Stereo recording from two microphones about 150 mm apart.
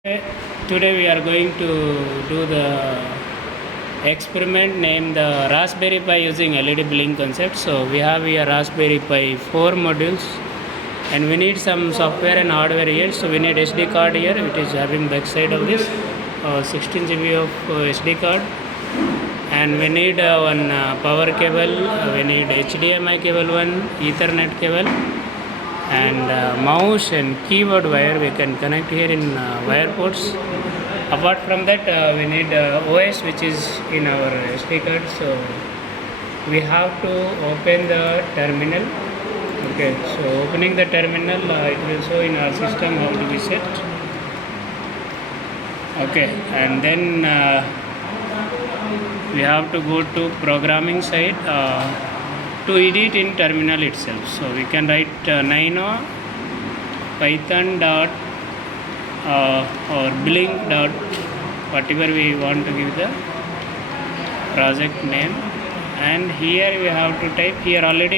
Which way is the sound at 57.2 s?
55° right (ahead or behind).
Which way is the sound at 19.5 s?
40° right (ahead or behind).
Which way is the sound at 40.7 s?
90° right.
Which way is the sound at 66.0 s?
60° right (ahead or behind).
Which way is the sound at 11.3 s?
35° right (ahead or behind).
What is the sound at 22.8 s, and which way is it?
Speech, 35° right (ahead or behind).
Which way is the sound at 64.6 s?
50° right (ahead or behind).